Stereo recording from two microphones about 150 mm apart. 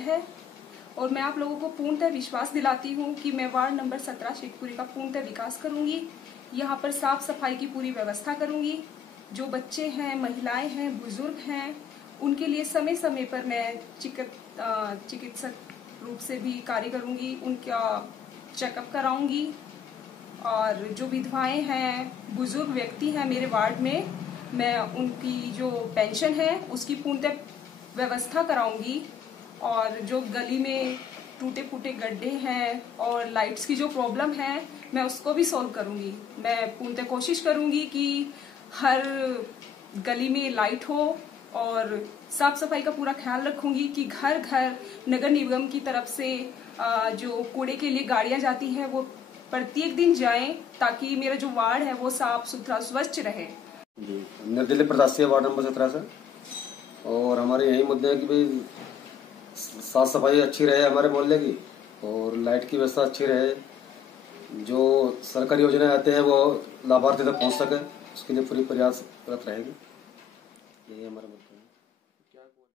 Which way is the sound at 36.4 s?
Centre (ahead or behind).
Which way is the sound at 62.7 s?
Centre (ahead or behind).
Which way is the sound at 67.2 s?
Centre (ahead or behind).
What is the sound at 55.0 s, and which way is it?
Speech, 30° left (ahead or behind).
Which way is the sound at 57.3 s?
Centre (ahead or behind).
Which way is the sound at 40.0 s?
Centre (ahead or behind).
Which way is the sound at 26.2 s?
Centre (ahead or behind).